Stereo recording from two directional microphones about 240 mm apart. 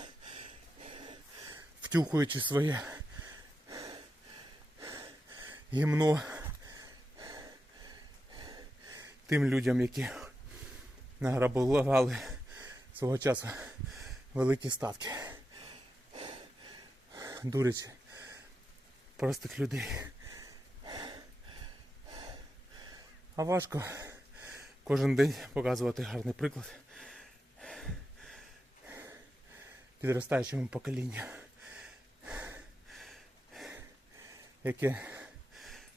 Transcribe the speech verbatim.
втюхуючи своє гімно тим людям, які награбували свого часу великі статки. Дурять простих людей. А важко кожен день показувати гарний приклад підростаючому поколінню, яке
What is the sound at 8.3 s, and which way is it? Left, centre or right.
Wheeze, centre.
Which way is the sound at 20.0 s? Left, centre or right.
Centre.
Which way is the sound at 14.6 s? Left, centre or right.
Centre.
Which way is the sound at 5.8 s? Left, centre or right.
Centre.